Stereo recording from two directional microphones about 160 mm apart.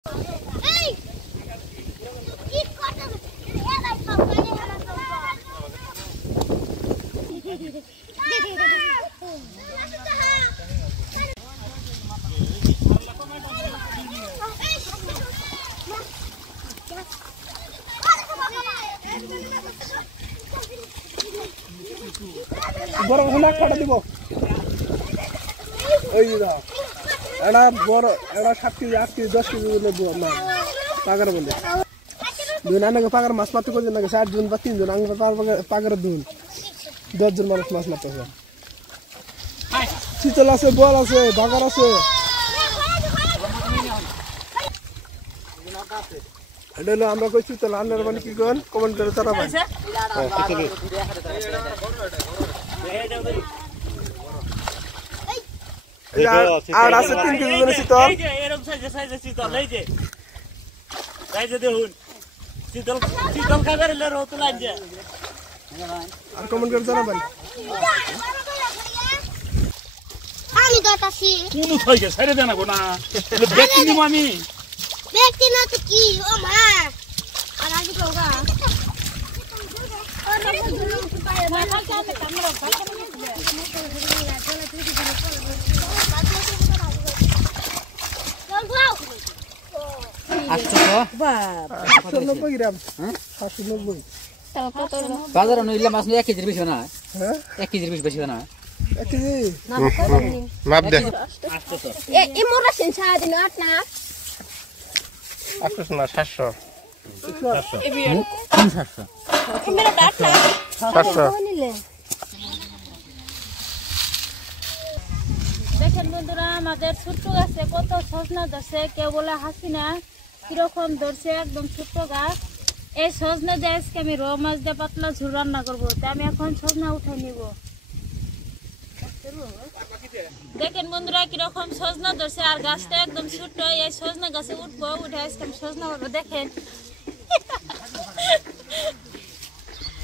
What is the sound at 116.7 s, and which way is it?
Speech, 10° right (ahead or behind).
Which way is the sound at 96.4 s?
70° left (ahead or behind).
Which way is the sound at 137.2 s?
5° left (ahead or behind).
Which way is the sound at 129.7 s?
55° right (ahead or behind).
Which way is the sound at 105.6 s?
15° right (ahead or behind).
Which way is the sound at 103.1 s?
75° left (ahead or behind).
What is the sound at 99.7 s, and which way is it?
Speech, 5° left (ahead or behind).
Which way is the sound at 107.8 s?
45° left (ahead or behind).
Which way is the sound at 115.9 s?
15° right (ahead or behind).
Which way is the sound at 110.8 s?
15° left (ahead or behind).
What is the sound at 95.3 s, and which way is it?
Speech, 5° left (ahead or behind).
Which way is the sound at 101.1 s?
55° right (ahead or behind).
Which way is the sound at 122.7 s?
30° right (ahead or behind).